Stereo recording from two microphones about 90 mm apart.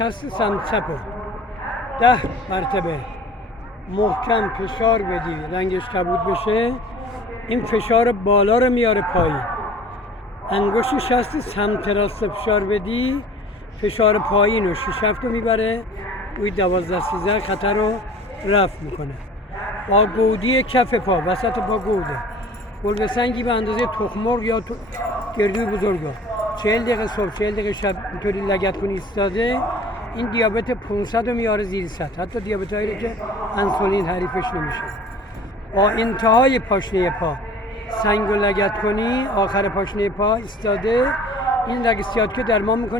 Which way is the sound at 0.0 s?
65° left (ahead or behind).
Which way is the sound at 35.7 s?
55° left (ahead or behind).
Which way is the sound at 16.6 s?
90° left.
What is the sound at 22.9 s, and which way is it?
A man's voice, 65° left (ahead or behind).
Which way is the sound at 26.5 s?
45° left (ahead or behind).